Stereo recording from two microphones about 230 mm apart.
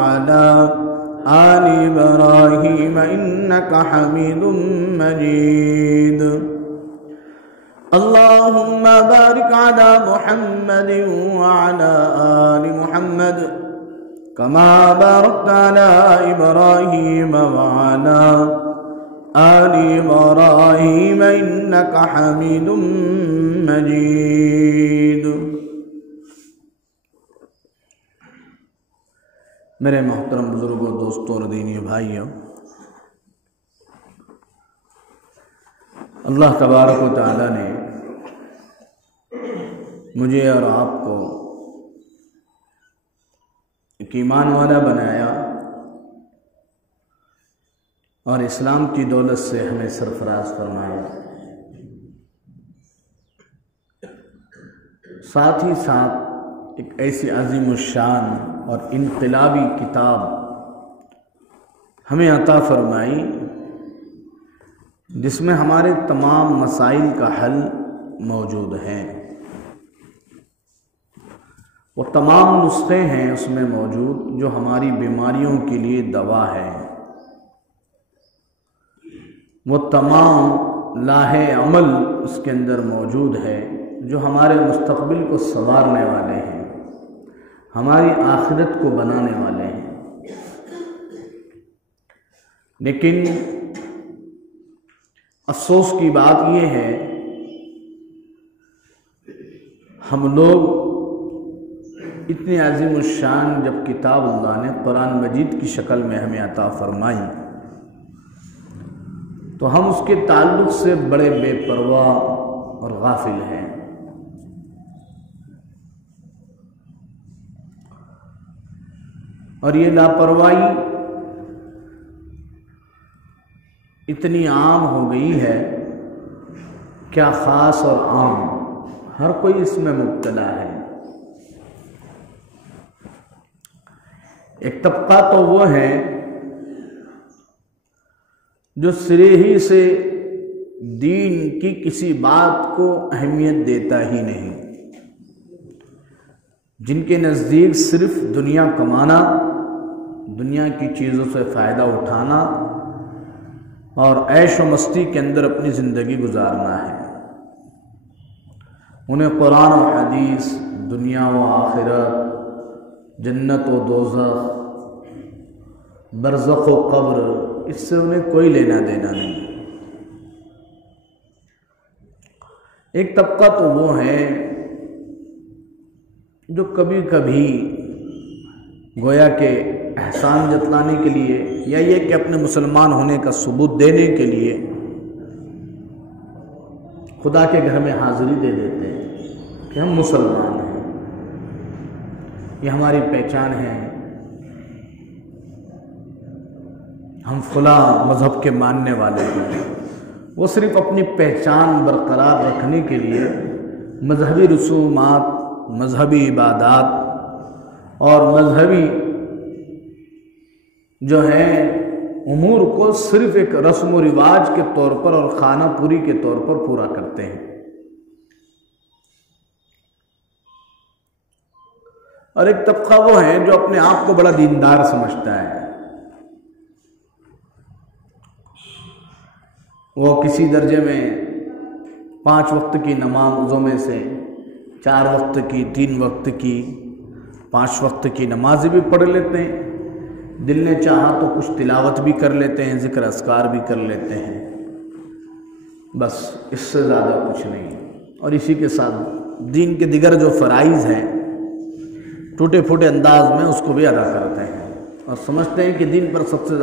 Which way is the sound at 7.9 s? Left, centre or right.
Right.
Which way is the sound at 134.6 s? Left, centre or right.
Right.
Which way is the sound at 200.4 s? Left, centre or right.
Right.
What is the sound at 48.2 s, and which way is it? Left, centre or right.
A man's voice, right.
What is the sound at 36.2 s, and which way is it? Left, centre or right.
Speech, right.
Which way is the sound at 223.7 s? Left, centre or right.
Right.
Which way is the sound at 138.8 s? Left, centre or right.
Right.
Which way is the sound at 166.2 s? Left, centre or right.
Right.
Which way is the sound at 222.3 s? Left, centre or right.
Right.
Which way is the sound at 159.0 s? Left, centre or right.
Right.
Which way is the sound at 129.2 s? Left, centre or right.
Right.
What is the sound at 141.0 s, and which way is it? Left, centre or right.
Mantra, right.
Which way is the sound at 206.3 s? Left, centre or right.
Right.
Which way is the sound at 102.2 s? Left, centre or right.
Right.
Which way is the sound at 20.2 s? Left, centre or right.
Right.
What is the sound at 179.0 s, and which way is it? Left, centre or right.
A man's voice, right.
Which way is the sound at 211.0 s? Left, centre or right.
Right.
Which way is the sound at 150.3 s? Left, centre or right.
Right.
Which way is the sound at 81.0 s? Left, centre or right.
Right.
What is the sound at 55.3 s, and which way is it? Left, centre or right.
A man's voice, right.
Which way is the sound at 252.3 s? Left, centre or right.
Right.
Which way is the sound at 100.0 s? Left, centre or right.
Right.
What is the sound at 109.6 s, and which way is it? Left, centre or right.
A man's voice, right.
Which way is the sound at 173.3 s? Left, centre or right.
Right.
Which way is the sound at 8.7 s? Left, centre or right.
Right.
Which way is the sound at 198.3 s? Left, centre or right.
Right.